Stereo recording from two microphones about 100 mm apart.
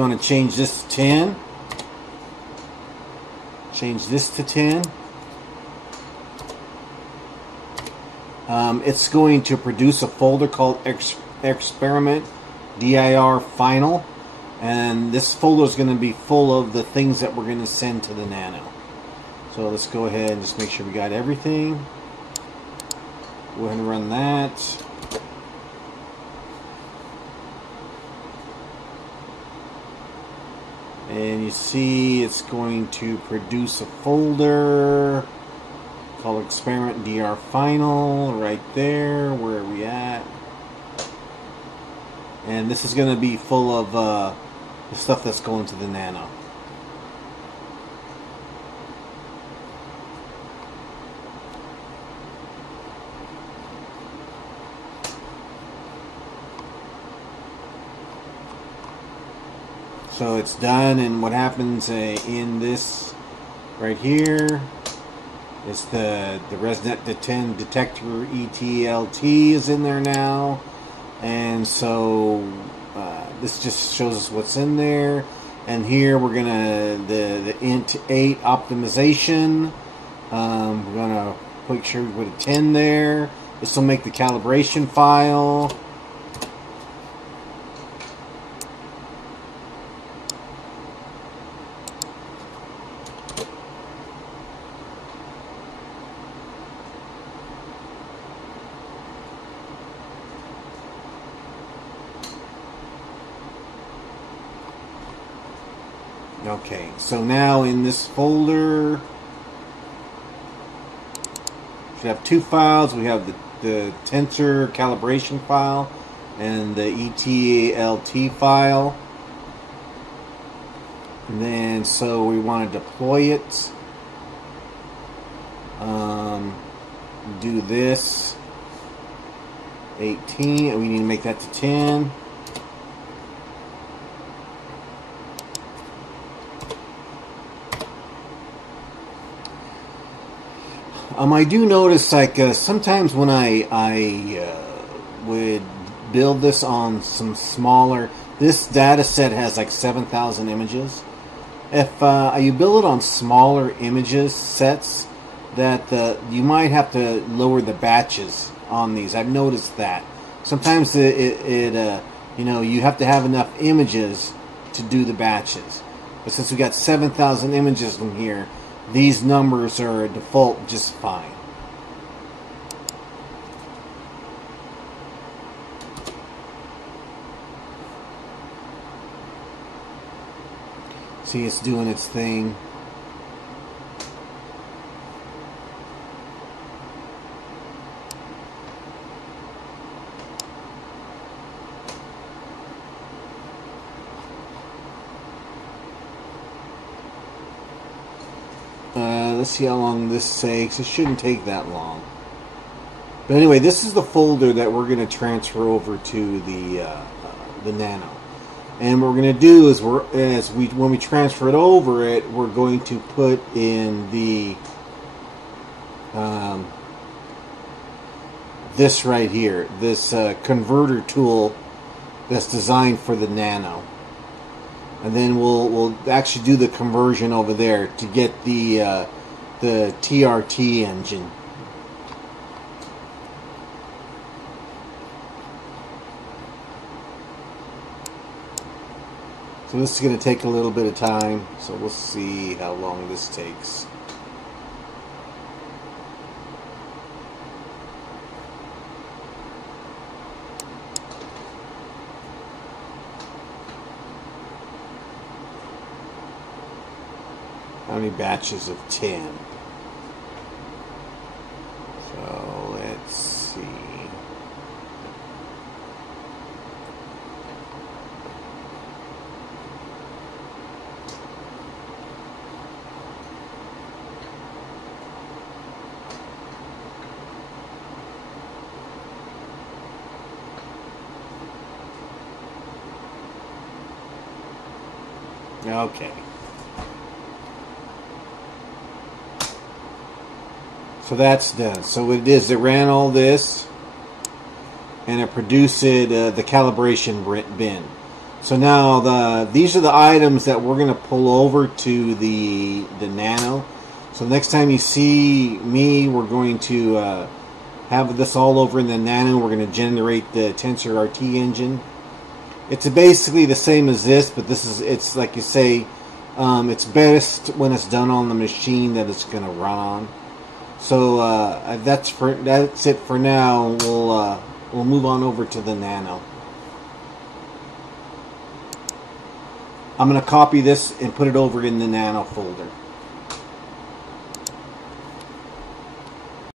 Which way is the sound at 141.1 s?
20° right (ahead or behind).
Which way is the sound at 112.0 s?
15° right (ahead or behind).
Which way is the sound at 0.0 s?
20° right (ahead or behind).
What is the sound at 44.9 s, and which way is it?
Speech, 20° right (ahead or behind).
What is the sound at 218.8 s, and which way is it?
Speech, 20° right (ahead or behind).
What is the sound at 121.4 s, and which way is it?
Speech, 20° right (ahead or behind).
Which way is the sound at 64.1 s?
Centre (ahead or behind).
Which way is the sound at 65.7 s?
25° right (ahead or behind).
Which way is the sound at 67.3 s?
25° right (ahead or behind).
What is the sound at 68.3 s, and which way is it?
Speech, 25° right (ahead or behind).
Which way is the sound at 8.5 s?
20° right (ahead or behind).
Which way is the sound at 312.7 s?
25° right (ahead or behind).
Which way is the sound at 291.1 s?
20° right (ahead or behind).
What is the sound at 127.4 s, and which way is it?
Speech, 20° right (ahead or behind).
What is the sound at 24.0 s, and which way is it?
Speech, 20° right (ahead or behind).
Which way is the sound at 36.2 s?
20° right (ahead or behind).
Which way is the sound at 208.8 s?
20° right (ahead or behind).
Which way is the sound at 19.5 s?
20° right (ahead or behind).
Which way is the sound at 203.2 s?
20° right (ahead or behind).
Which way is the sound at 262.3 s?
20° right (ahead or behind).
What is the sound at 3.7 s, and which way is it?
Speech, 20° right (ahead or behind).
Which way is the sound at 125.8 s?
20° right (ahead or behind).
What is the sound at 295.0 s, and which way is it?
Speech, 25° right (ahead or behind).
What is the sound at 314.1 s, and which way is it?
Speech, 20° right (ahead or behind).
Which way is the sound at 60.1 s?
20° right (ahead or behind).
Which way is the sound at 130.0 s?
20° right (ahead or behind).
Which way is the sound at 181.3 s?
20° right (ahead or behind).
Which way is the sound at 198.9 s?
20° right (ahead or behind).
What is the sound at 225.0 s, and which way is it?
Speech, 20° right (ahead or behind).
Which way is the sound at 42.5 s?
20° right (ahead or behind).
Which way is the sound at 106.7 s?
25° right (ahead or behind).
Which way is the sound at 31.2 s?
20° right (ahead or behind).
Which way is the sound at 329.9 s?
20° right (ahead or behind).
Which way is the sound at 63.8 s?
25° right (ahead or behind).